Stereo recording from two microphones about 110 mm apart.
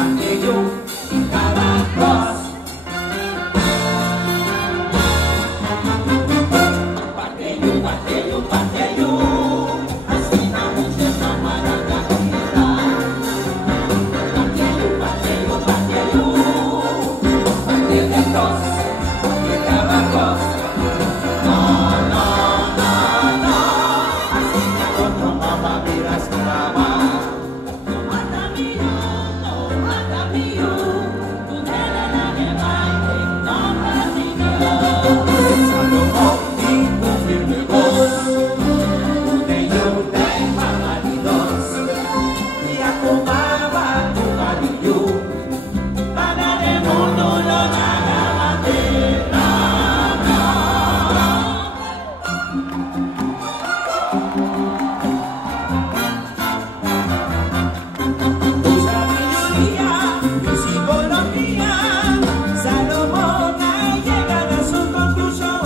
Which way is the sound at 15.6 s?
20° right (ahead or behind).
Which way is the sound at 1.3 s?
50° left (ahead or behind).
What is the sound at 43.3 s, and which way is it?
Music, 20° right (ahead or behind).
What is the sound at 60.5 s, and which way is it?
Music, 20° right (ahead or behind).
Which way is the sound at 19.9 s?
20° right (ahead or behind).